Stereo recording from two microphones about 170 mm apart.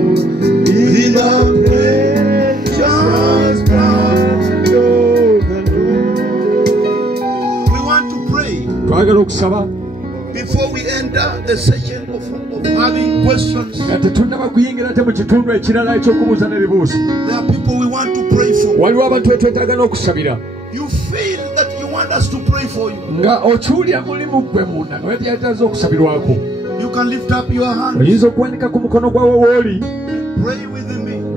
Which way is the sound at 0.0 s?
75° right (ahead or behind).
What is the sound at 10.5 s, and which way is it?
Music, 80° right.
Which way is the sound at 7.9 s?
50° right (ahead or behind).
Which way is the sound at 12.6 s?
40° right (ahead or behind).